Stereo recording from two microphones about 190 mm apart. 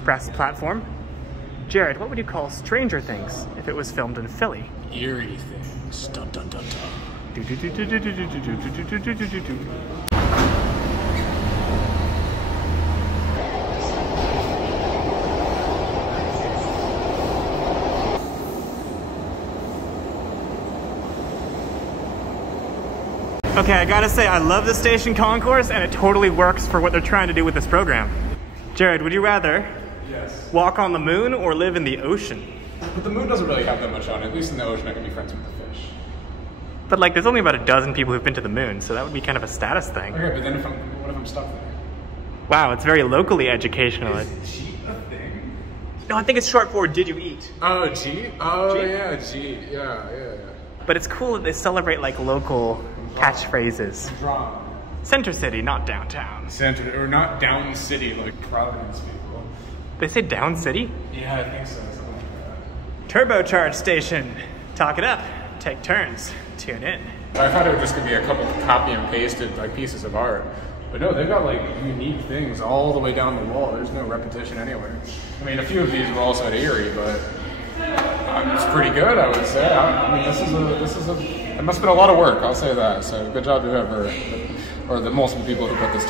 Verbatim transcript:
Brass platform. Jared, what would you call Stranger Things if it was filmed in Philly? Eerie Things. Dun dun dun dun. Okay, I gotta say, I love the station concourse, and it totally works for what they're trying to do with this program. Jared, would you rather yes. walk on the moon or live in the ocean? But the moon doesn't really have that much on it. At least in the ocean, I can be friends with the fish. But like, there's only about a dozen people who've been to the moon, so that would be kind of a status thing. Okay, but then if I'm, what if I'm stuck there? Wow, it's very locally educational. Is cheat a thing? No, I think it's short for did you eat? Oh, cheat? Oh, cheat? yeah, cheat. Yeah, yeah, yeah. But it's cool that they celebrate like local catchphrases. Drawn. Center City, not downtown. Center, or not down city like Providence people. They say down city? Yeah, I think so. Something like that. Turbocharge station. Talk it up. Take turns. Tune in. I thought it was just gonna be a couple of copy and pasted like pieces of art. But no, they've got like unique things all the way down the wall. There's no repetition anywhere. I mean, a few of these were also at Erie, but um, it's pretty good, I would say. I, I mean, this is a, this is a, it must have been a lot of work, I'll say that. So good job to whoever, or the most people who put this together.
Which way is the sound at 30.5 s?
5° left (ahead or behind).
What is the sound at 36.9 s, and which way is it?
A man's voice, 5° left (ahead or behind).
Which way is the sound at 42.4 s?
5° right (ahead or behind).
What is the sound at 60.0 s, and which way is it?
Speech, 10° left (ahead or behind).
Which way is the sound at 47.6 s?
20° left (ahead or behind).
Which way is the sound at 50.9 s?
10° left (ahead or behind).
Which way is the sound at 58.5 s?
60° left (ahead or behind).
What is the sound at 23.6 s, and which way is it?
Speech, centre (ahead or behind).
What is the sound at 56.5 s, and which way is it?
A man's voice, 60° left (ahead or behind).